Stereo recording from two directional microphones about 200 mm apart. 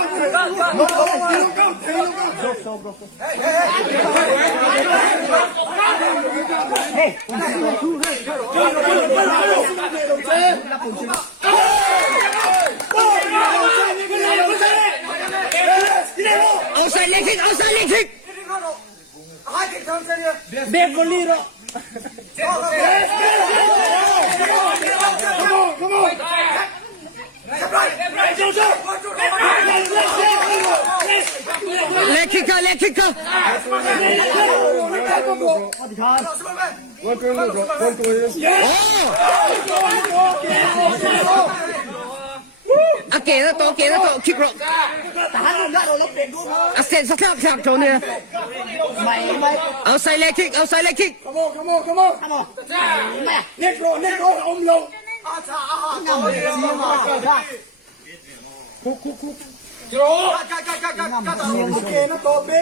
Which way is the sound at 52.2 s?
40° left (ahead or behind).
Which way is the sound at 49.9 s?
55° right (ahead or behind).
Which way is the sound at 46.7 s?
55° right (ahead or behind).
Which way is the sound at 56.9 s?
35° left (ahead or behind).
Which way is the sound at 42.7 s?
50° right (ahead or behind).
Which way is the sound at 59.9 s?
20° right (ahead or behind).